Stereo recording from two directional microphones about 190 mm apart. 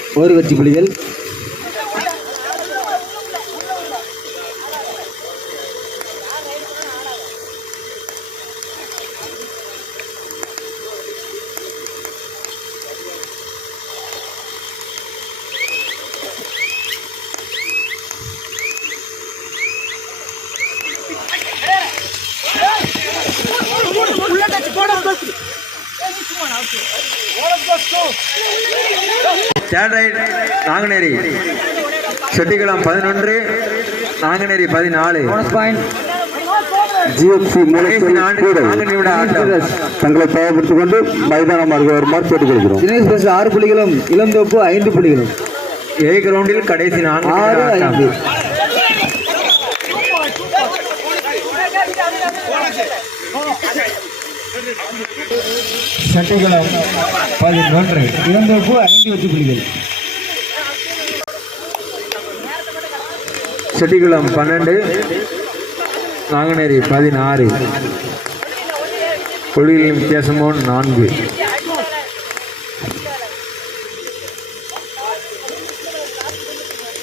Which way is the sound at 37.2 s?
10° right (ahead or behind).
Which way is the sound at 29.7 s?
10° right (ahead or behind).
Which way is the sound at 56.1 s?
50° right (ahead or behind).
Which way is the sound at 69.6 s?
15° right (ahead or behind).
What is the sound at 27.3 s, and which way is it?
Speech, 50° right (ahead or behind).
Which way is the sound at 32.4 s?
15° right (ahead or behind).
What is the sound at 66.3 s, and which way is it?
A man's voice, 15° right (ahead or behind).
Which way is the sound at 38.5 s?
10° right (ahead or behind).